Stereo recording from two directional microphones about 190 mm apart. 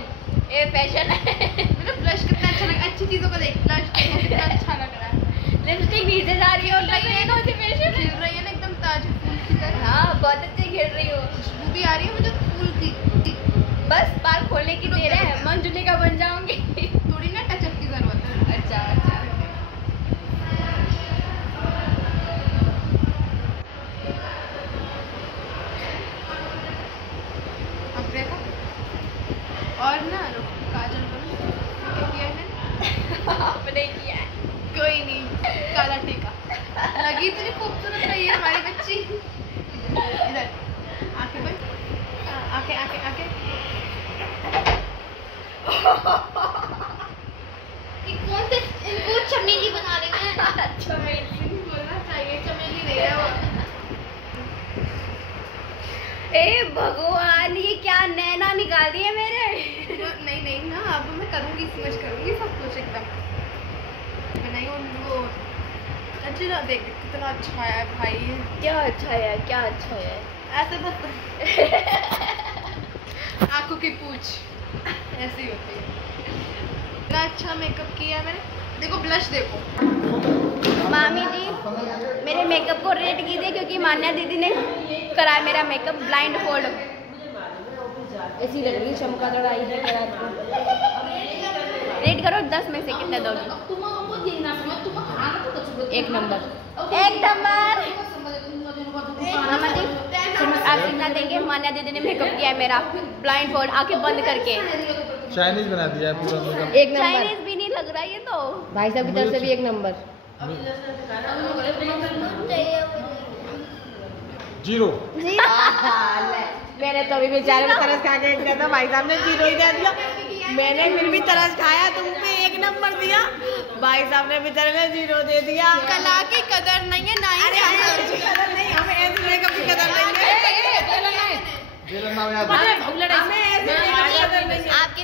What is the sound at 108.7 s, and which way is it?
A woman's voice, 45° right (ahead or behind).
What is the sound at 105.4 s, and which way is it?
A man's voice, 20° left (ahead or behind).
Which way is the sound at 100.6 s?
10° right (ahead or behind).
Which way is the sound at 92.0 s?
5° right (ahead or behind).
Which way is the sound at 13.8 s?
25° left (ahead or behind).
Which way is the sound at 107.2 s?
Centre (ahead or behind).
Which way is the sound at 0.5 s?
20° left (ahead or behind).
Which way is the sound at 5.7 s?
20° left (ahead or behind).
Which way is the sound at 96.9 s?
15° right (ahead or behind).